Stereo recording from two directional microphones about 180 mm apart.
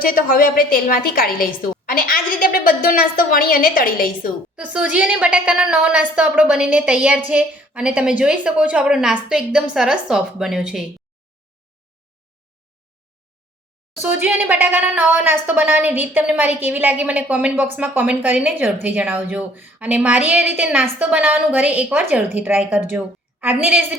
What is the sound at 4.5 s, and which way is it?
A woman's voice, 5° right (ahead or behind).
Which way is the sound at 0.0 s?
50° left (ahead or behind).